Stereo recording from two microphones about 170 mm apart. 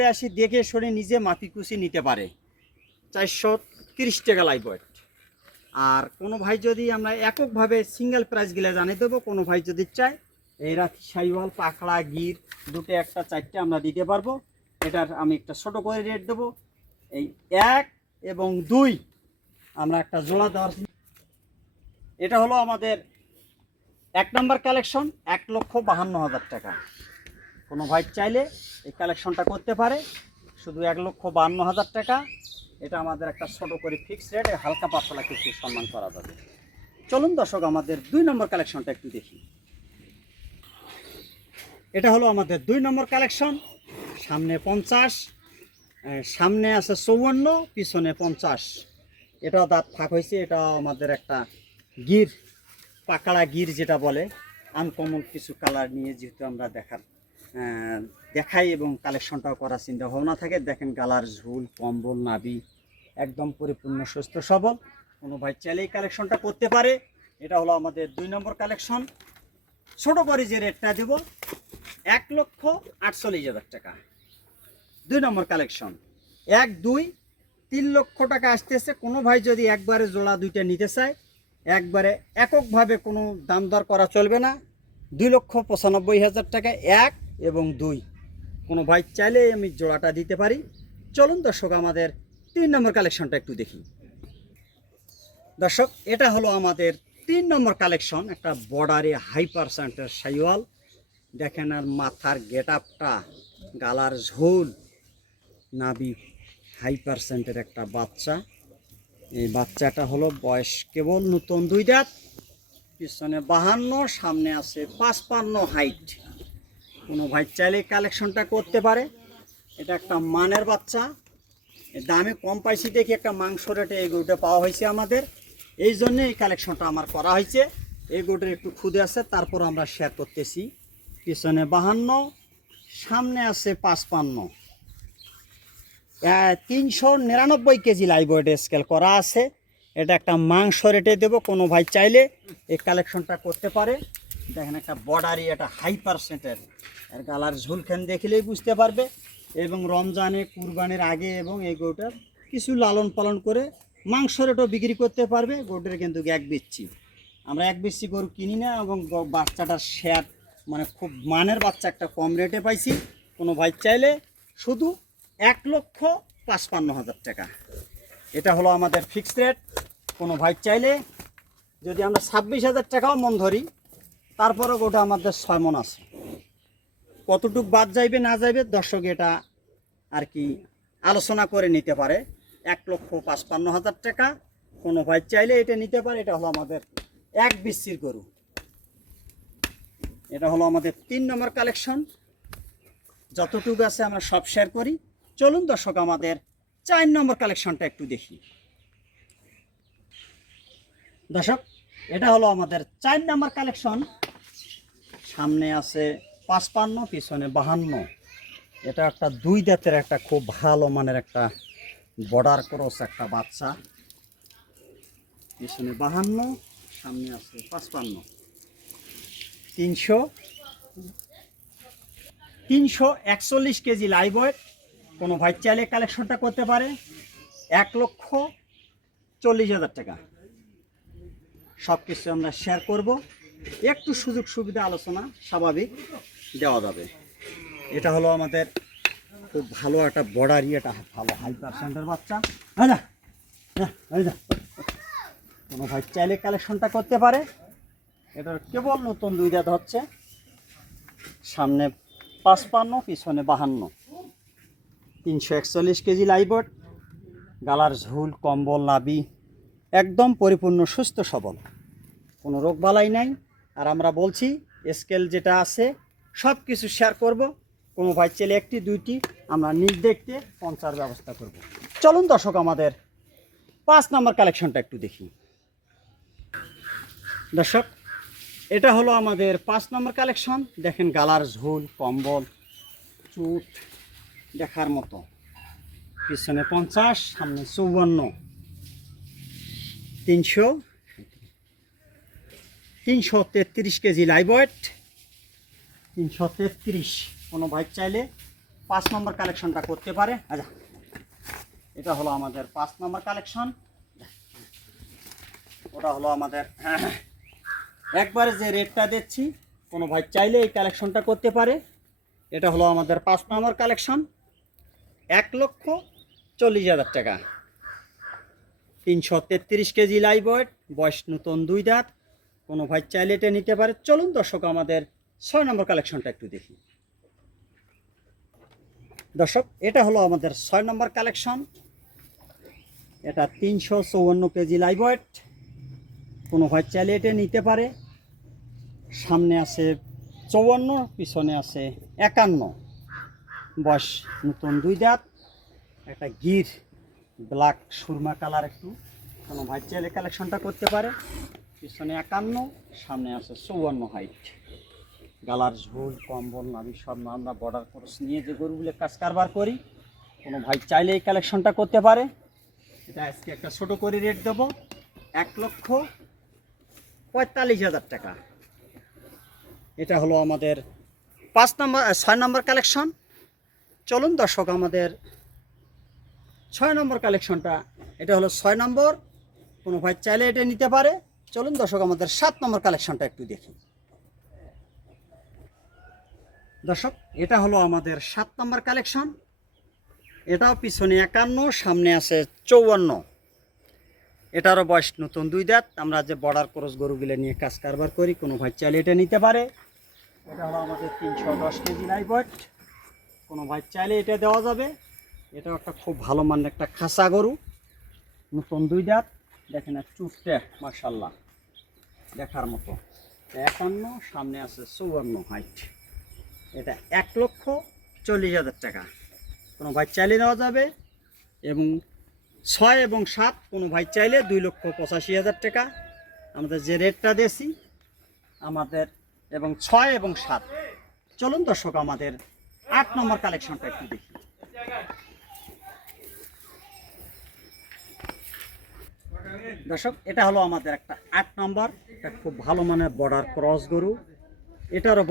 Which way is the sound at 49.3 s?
65° left (ahead or behind).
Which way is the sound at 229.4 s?
90° left.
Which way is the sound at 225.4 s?
90° left.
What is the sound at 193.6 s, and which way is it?
A woman's voice, 80° left.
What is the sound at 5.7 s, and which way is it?
Speech, 70° left (ahead or behind).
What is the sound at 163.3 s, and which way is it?
Speech, 40° left (ahead or behind).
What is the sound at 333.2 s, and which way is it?
Speech, 55° right (ahead or behind).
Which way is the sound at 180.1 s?
65° left (ahead or behind).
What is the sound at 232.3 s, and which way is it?
Speech, 75° left (ahead or behind).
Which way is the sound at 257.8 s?
15° right (ahead or behind).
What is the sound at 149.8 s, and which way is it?
Speech, 90° left.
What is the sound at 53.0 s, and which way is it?
Speech, 75° left (ahead or behind).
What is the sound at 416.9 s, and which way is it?
Speech, 90° left.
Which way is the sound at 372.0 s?
15° left (ahead or behind).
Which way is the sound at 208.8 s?
60° left (ahead or behind).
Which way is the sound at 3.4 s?
55° left (ahead or behind).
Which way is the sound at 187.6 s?
55° left (ahead or behind).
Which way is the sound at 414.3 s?
85° left.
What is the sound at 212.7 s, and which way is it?
Speech, 70° left (ahead or behind).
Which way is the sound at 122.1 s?
60° left (ahead or behind).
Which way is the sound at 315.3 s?
50° right (ahead or behind).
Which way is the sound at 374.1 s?
20° left (ahead or behind).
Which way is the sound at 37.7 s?
5° right (ahead or behind).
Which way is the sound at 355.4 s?
45° right (ahead or behind).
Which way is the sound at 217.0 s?
55° left (ahead or behind).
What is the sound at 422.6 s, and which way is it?
Speech, 90° left.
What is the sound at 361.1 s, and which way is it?
Speech, 10° left (ahead or behind).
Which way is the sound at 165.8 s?
60° left (ahead or behind).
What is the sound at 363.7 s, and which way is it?
Speech, 50° left (ahead or behind).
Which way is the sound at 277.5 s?
45° right (ahead or behind).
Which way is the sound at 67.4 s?
60° left (ahead or behind).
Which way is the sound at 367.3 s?
90° left.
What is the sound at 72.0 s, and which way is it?
Speech, 90° left.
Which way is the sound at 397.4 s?
65° left (ahead or behind).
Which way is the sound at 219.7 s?
80° left.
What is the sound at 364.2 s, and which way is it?
Speech, 65° left (ahead or behind).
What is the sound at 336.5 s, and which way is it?
Speech, 50° right (ahead or behind).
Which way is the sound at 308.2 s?
30° right (ahead or behind).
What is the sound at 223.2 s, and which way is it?
Speech, 90° left.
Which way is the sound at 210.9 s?
90° left.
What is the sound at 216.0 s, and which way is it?
Speech, 80° left.